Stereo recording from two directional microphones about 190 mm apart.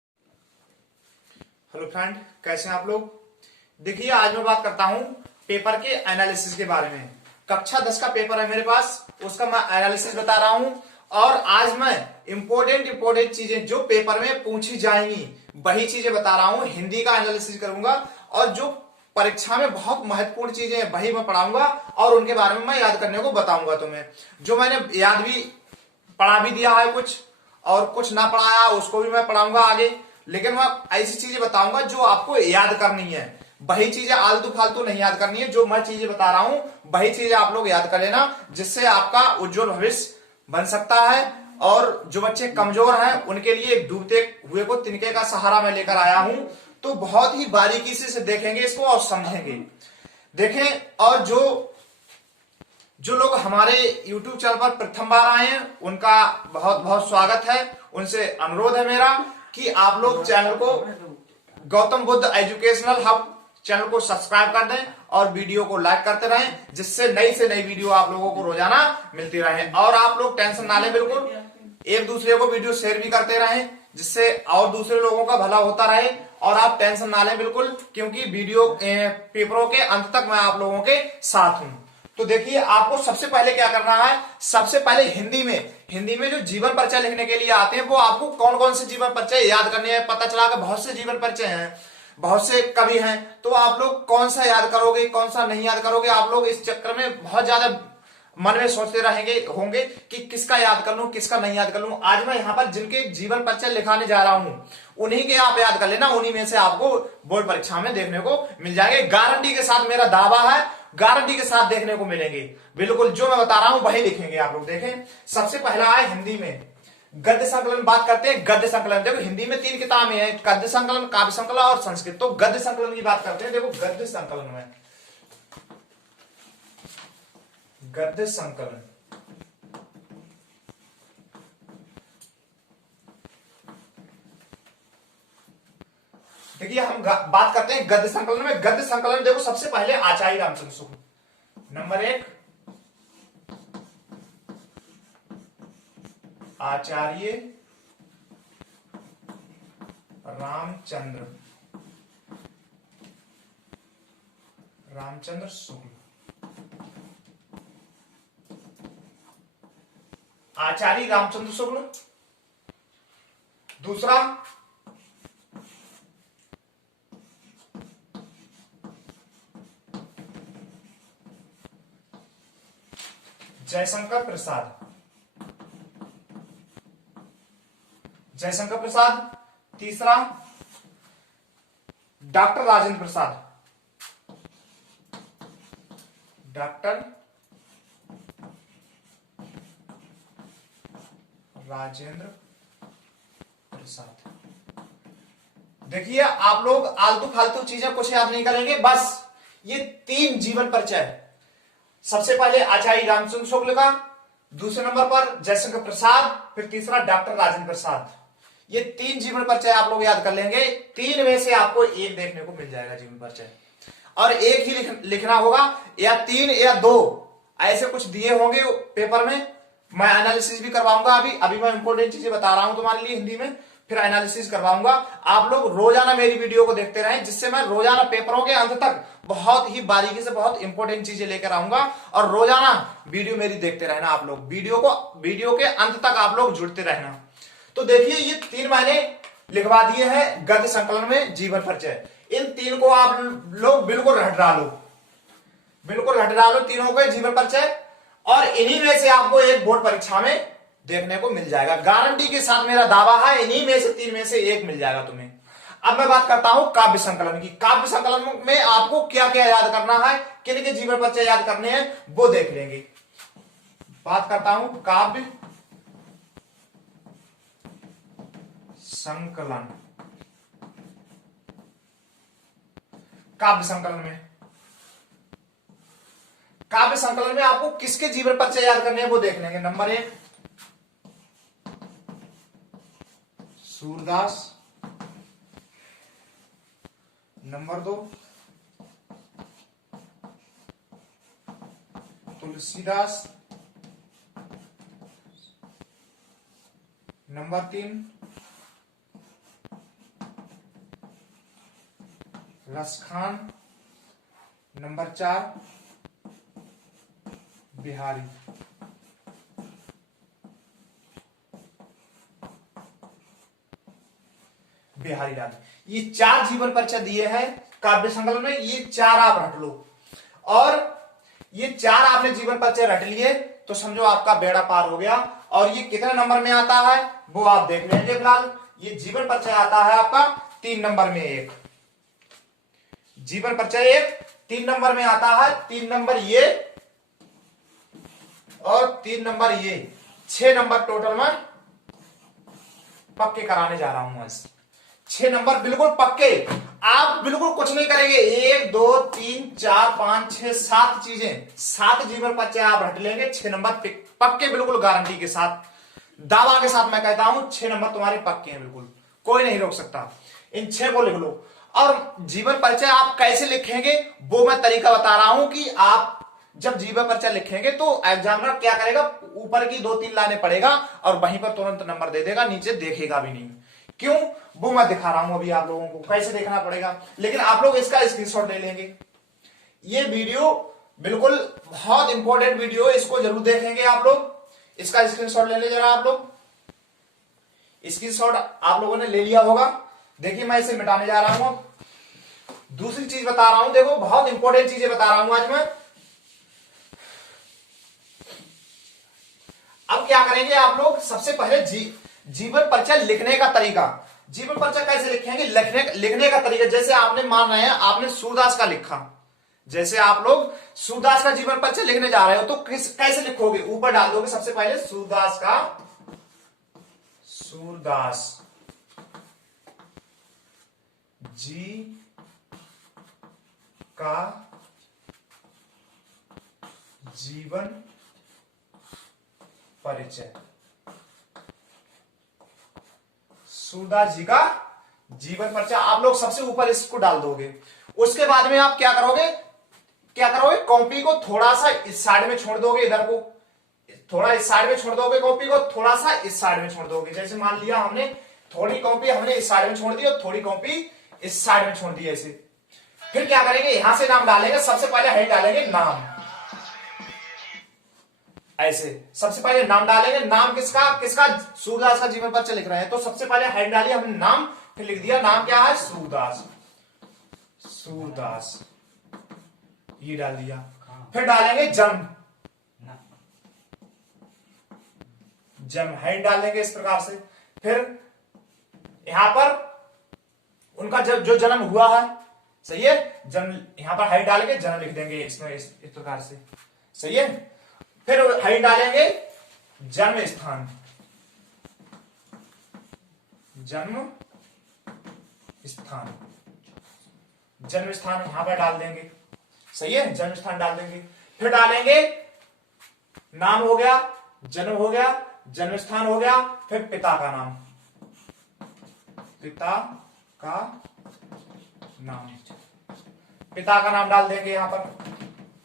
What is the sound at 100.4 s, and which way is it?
Speech, 10° right (ahead or behind).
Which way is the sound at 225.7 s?
10° right (ahead or behind).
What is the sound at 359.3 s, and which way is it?
Speech, 10° right (ahead or behind).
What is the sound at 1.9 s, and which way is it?
A man's voice, 20° right (ahead or behind).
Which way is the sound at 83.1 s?
10° left (ahead or behind).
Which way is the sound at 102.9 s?
10° right (ahead or behind).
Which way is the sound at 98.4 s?
Centre (ahead or behind).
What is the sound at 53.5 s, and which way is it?
A man's voice, 15° right (ahead or behind).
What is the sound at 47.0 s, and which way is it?
Speech, 20° right (ahead or behind).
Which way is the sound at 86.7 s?
10° right (ahead or behind).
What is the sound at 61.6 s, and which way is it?
A man's voice, 5° right (ahead or behind).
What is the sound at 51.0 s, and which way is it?
Speech, 20° right (ahead or behind).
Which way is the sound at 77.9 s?
10° right (ahead or behind).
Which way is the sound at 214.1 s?
15° right (ahead or behind).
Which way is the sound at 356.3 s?
15° right (ahead or behind).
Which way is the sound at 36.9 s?
15° right (ahead or behind).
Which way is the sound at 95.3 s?
15° right (ahead or behind).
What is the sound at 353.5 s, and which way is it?
Speech, 15° right (ahead or behind).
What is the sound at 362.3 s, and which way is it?
Speech, 10° right (ahead or behind).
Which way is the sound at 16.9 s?
20° right (ahead or behind).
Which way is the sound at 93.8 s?
15° right (ahead or behind).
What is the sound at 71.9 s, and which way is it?
Speech, 15° right (ahead or behind).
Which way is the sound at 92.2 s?
15° right (ahead or behind).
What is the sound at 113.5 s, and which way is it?
Speech, 5° right (ahead or behind).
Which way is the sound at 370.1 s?
15° right (ahead or behind).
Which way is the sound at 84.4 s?
5° right (ahead or behind).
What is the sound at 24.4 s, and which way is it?
Speech, 20° right (ahead or behind).